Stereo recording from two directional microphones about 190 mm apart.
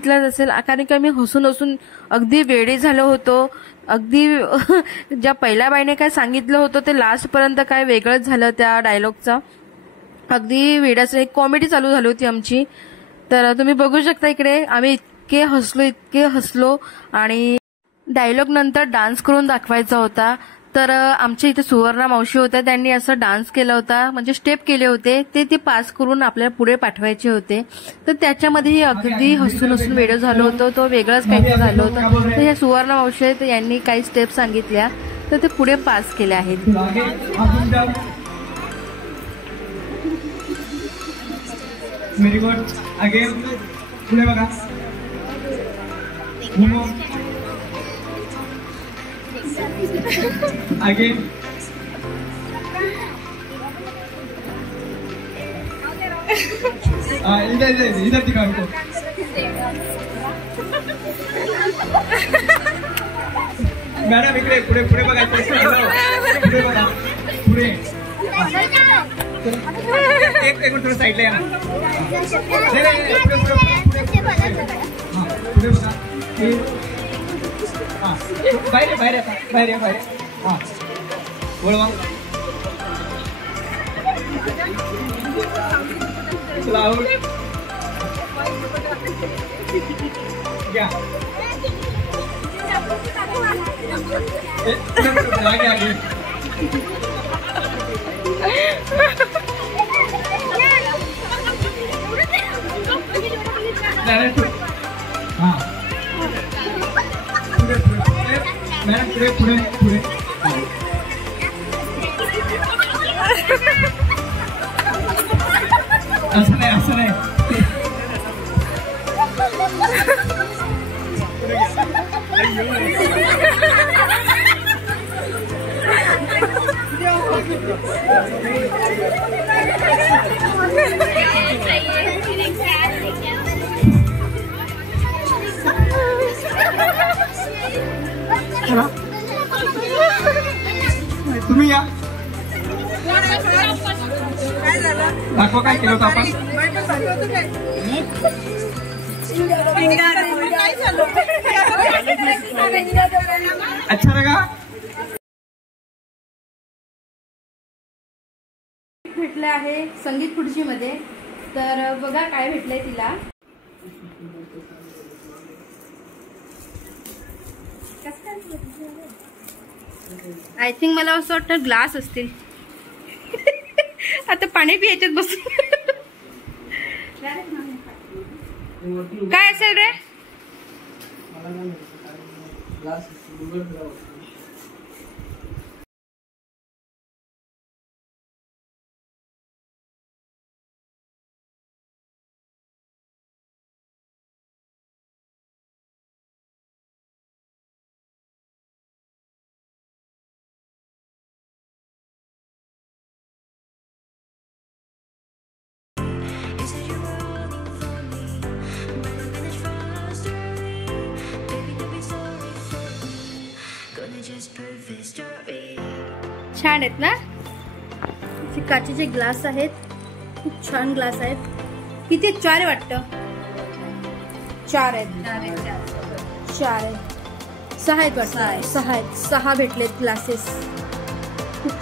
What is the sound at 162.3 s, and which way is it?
A woman's voice, 25° left (ahead or behind).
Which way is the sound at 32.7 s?
40° left (ahead or behind).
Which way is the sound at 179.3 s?
5° right (ahead or behind).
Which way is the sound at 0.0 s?
45° left (ahead or behind).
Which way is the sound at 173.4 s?
5° right (ahead or behind).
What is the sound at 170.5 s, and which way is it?
A woman's voice, centre (ahead or behind).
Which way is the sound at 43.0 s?
55° right (ahead or behind).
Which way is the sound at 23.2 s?
50° left (ahead or behind).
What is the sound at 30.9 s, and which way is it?
A woman's voice, 45° left (ahead or behind).